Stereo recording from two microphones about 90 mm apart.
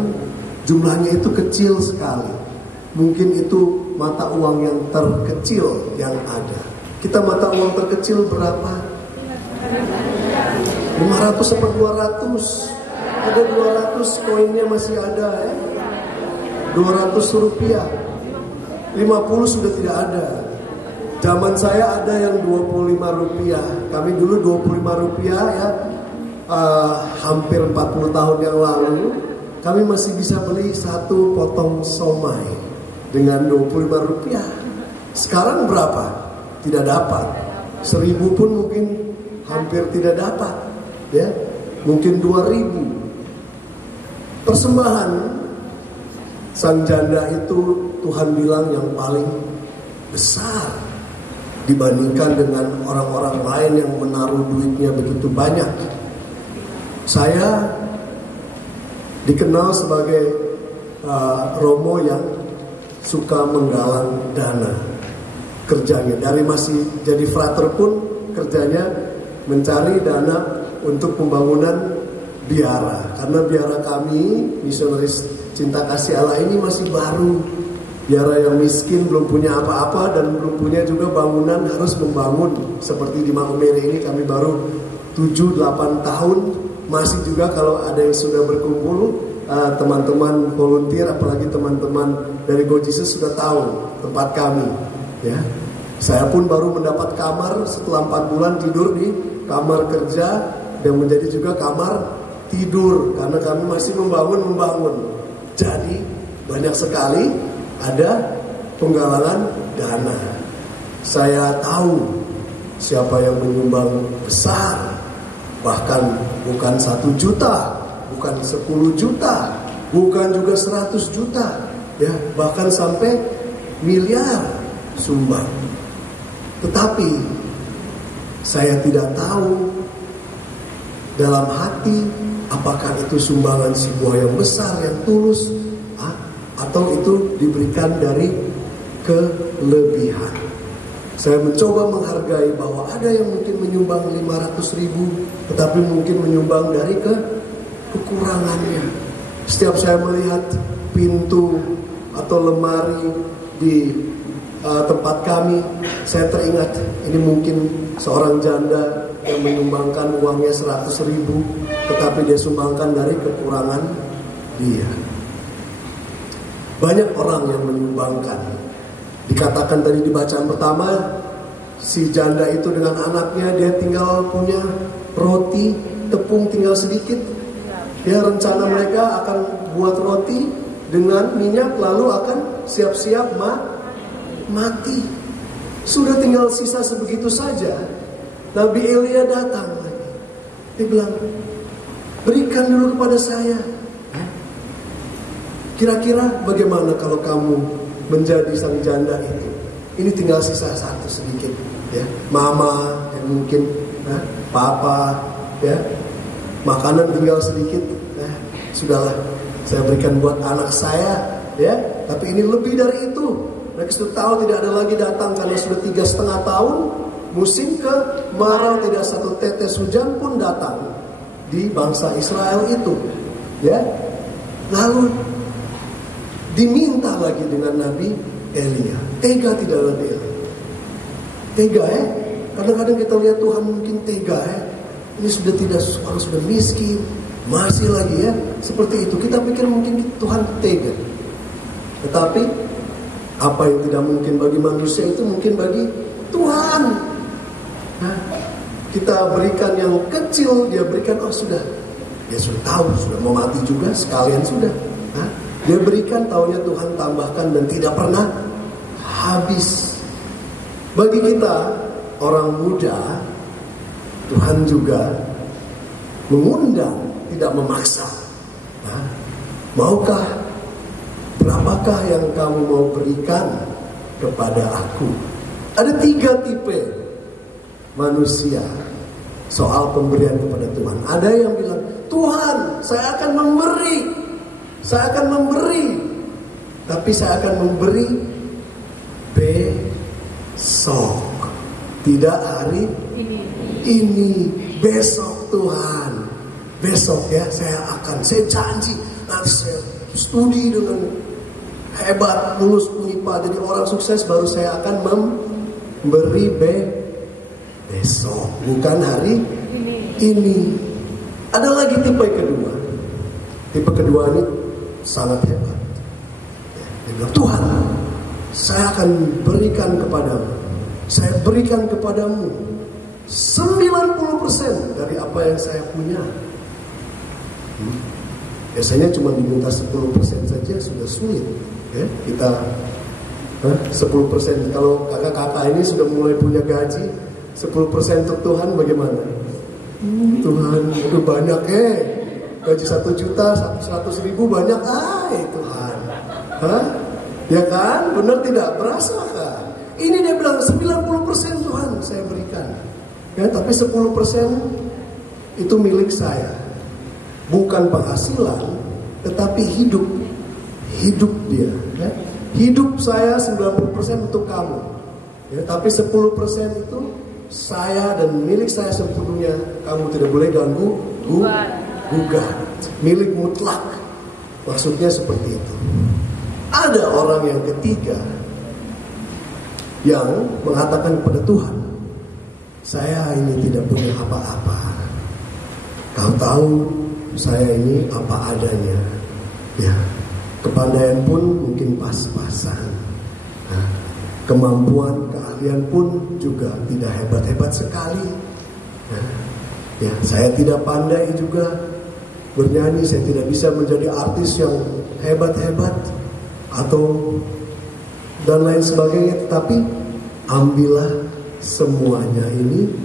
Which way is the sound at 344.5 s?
15° left (ahead or behind).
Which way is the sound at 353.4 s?
25° right (ahead or behind).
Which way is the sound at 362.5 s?
20° left (ahead or behind).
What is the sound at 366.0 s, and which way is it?
Speech, 15° left (ahead or behind).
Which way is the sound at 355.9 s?
25° right (ahead or behind).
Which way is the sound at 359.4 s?
20° left (ahead or behind).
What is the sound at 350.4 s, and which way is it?
Speech, 25° right (ahead or behind).